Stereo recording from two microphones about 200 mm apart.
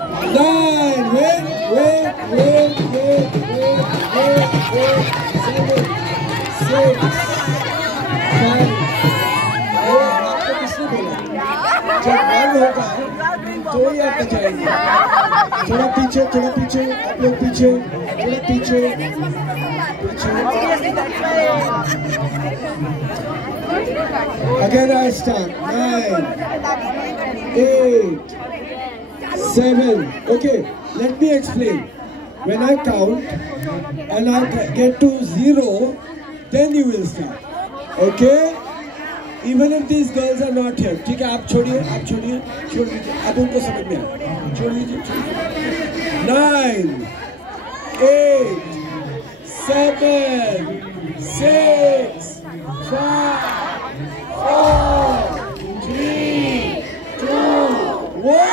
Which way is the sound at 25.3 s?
40° right (ahead or behind).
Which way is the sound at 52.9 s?
45° right (ahead or behind).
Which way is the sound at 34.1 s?
40° right (ahead or behind).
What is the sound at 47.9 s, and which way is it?
Speech, 45° right (ahead or behind).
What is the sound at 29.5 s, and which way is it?
A man's voice, 35° right (ahead or behind).